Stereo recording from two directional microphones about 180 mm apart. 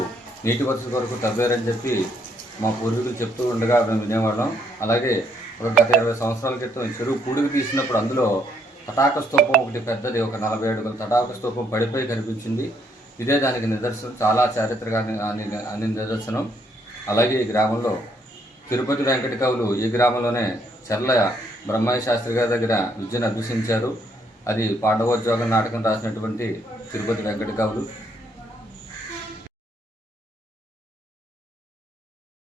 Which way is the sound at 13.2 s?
15° left (ahead or behind).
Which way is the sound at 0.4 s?
15° left (ahead or behind).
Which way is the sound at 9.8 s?
15° left (ahead or behind).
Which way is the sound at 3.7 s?
15° left (ahead or behind).